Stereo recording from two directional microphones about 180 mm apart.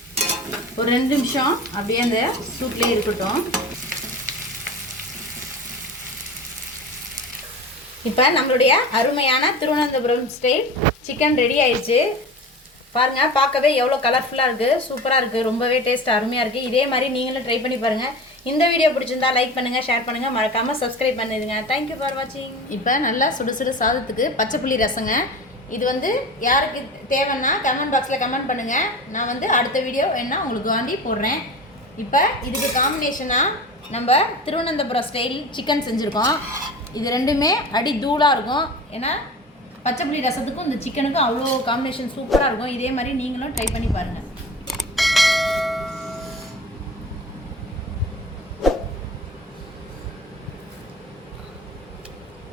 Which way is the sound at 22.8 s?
45° left (ahead or behind).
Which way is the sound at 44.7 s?
Centre (ahead or behind).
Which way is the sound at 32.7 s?
45° left (ahead or behind).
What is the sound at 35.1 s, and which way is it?
A woman's voice, 30° left (ahead or behind).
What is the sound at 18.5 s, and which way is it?
A woman's voice, 30° left (ahead or behind).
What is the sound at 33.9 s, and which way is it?
A woman's voice, 35° left (ahead or behind).